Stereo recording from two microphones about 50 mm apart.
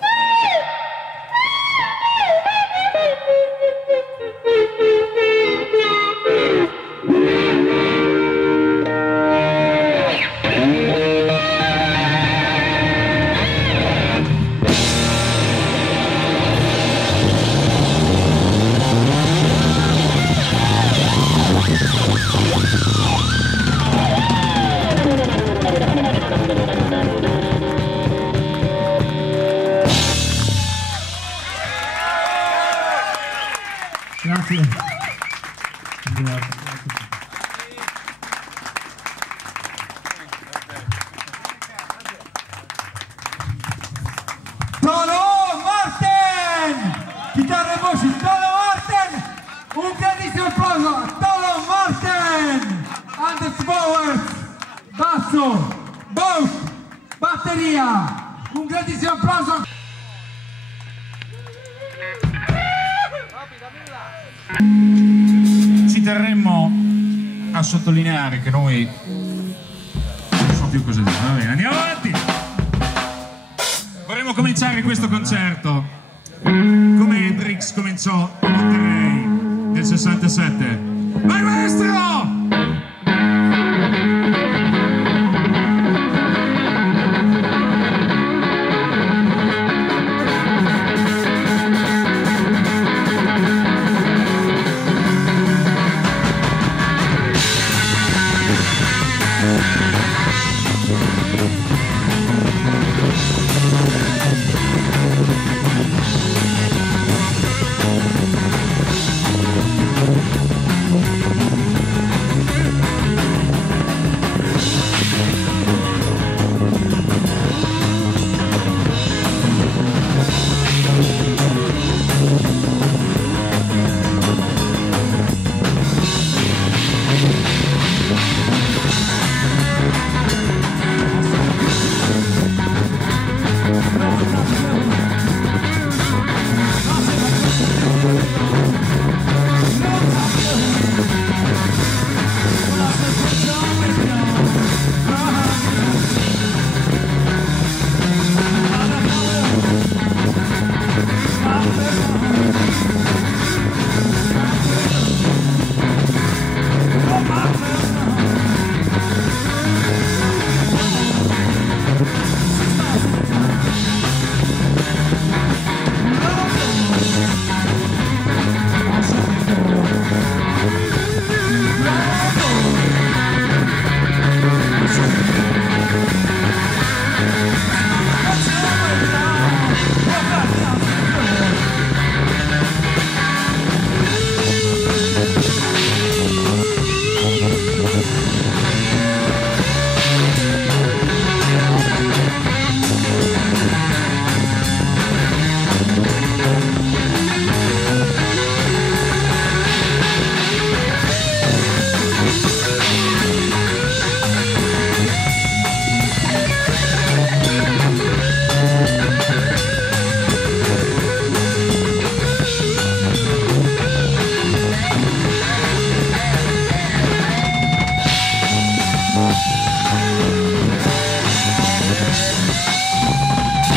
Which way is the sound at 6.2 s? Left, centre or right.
Right.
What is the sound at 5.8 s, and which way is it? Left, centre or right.
Music, right.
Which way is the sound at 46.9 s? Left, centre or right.
Right.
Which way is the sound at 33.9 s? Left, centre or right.
Right.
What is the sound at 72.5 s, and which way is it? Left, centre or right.
Drum, right.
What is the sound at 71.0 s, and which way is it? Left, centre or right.
Music, centre.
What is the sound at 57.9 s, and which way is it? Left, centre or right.
Speech, right.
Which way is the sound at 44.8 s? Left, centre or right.
Right.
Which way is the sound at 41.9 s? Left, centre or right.
Right.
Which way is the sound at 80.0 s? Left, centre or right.
Centre.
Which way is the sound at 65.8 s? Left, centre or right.
Right.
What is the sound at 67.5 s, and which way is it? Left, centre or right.
A man's voice, right.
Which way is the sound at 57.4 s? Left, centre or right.
Right.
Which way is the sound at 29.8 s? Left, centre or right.
Centre.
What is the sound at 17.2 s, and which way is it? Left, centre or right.
Music, centre.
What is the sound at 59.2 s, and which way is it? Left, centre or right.
Music, right.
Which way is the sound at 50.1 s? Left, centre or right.
Right.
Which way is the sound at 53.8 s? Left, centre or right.
Centre.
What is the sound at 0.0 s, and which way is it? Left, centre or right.
Music, right.